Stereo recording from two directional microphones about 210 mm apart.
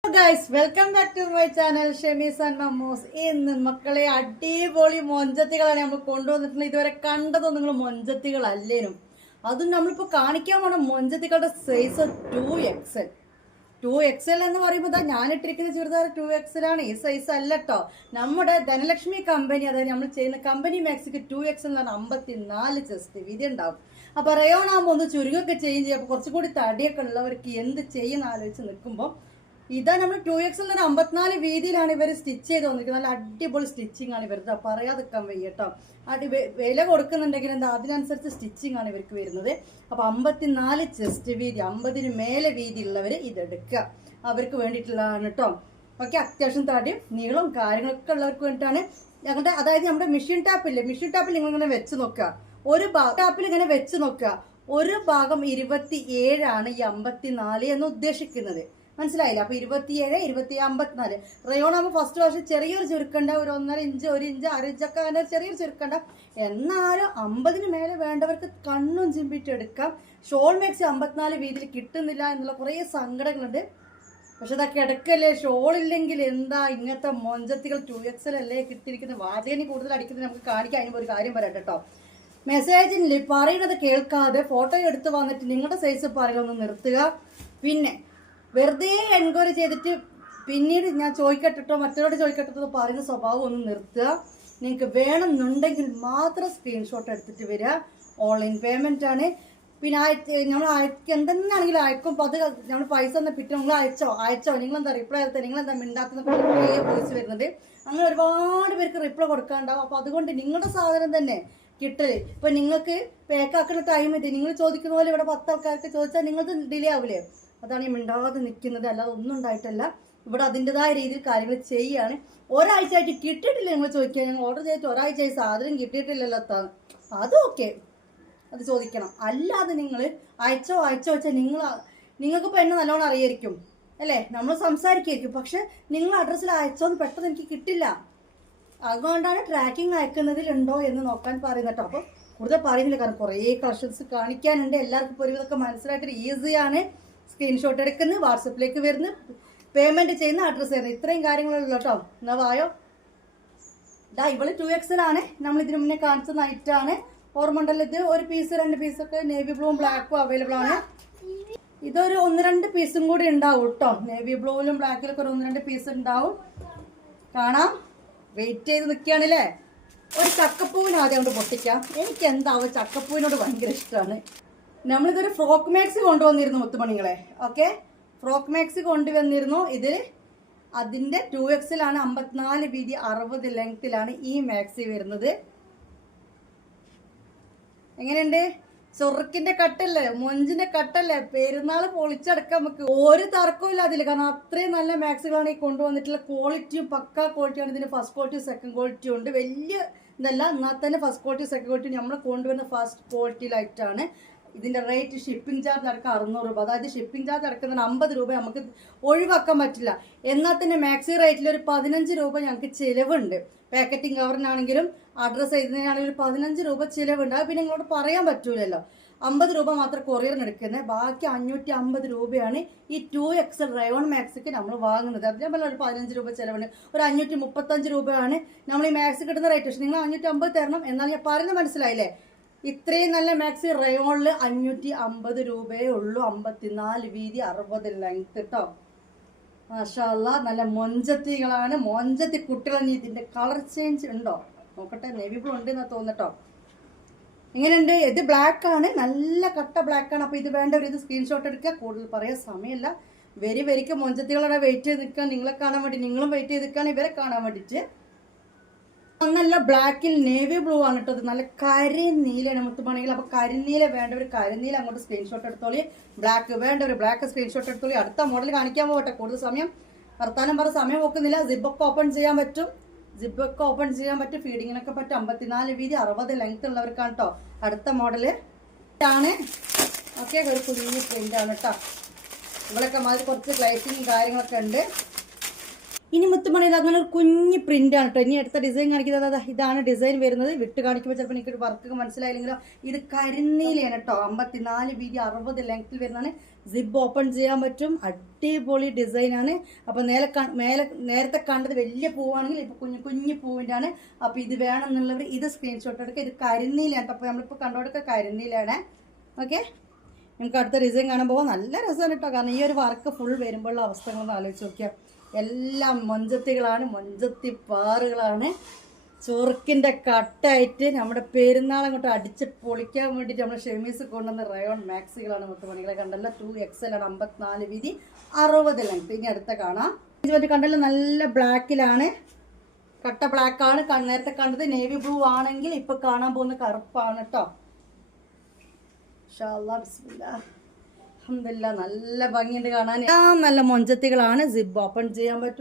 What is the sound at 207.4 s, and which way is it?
A woman's voice, 20° right (ahead or behind).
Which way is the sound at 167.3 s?
15° right (ahead or behind).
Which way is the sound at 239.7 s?
20° right (ahead or behind).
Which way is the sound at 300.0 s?
25° right (ahead or behind).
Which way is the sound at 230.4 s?
20° right (ahead or behind).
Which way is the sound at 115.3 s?
20° right (ahead or behind).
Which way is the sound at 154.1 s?
15° right (ahead or behind).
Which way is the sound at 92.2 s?
20° right (ahead or behind).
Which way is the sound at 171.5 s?
20° right (ahead or behind).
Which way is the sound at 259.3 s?
25° right (ahead or behind).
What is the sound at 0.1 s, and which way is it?
Speech, 20° right (ahead or behind).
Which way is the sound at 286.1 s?
25° right (ahead or behind).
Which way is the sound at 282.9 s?
15° right (ahead or behind).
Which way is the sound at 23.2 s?
20° right (ahead or behind).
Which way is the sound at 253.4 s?
20° right (ahead or behind).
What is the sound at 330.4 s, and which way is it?
A woman's voice, 35° right (ahead or behind).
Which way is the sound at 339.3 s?
20° right (ahead or behind).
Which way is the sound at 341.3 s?
20° right (ahead or behind).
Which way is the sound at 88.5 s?
20° right (ahead or behind).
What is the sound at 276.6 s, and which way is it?
Speech, 20° right (ahead or behind).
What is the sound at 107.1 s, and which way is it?
A woman's voice, 20° right (ahead or behind).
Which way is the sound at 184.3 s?
20° right (ahead or behind).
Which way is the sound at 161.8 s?
20° right (ahead or behind).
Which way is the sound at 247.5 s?
20° right (ahead or behind).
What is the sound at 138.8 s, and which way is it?
A woman's voice, 20° right (ahead or behind).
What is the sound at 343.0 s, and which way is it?
A woman's voice, 35° right (ahead or behind).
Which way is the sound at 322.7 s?
20° right (ahead or behind).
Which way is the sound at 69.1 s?
20° right (ahead or behind).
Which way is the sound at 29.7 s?
20° right (ahead or behind).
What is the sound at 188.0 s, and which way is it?
A woman's voice, 20° right (ahead or behind).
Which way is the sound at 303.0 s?
20° right (ahead or behind).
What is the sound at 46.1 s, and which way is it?
A woman's voice, 20° right (ahead or behind).